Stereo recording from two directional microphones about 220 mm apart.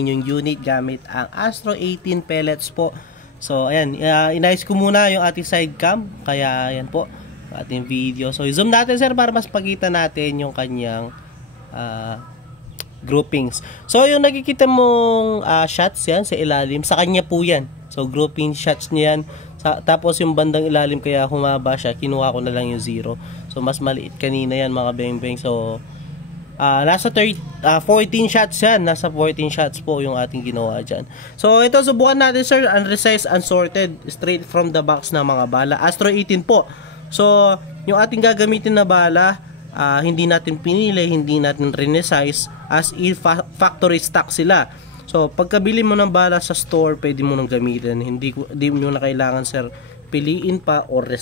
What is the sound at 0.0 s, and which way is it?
Speech, 50° left (ahead or behind).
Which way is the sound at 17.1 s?
30° left (ahead or behind).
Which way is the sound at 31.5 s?
50° left (ahead or behind).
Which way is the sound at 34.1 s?
50° left (ahead or behind).